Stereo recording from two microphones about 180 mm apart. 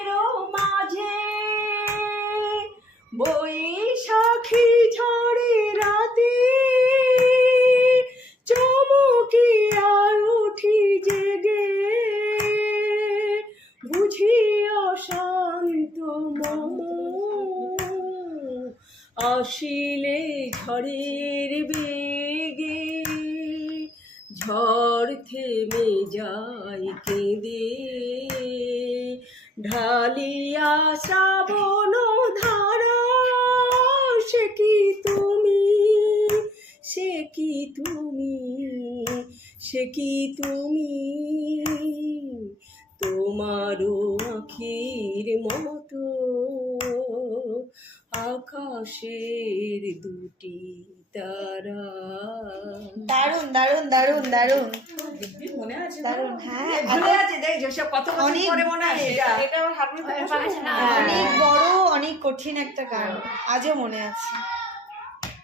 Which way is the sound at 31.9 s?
15° right (ahead or behind).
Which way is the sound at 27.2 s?
Centre (ahead or behind).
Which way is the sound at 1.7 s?
10° right (ahead or behind).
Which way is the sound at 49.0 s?
10° right (ahead or behind).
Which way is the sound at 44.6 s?
10° right (ahead or behind).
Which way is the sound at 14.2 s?
10° right (ahead or behind).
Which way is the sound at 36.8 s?
10° right (ahead or behind).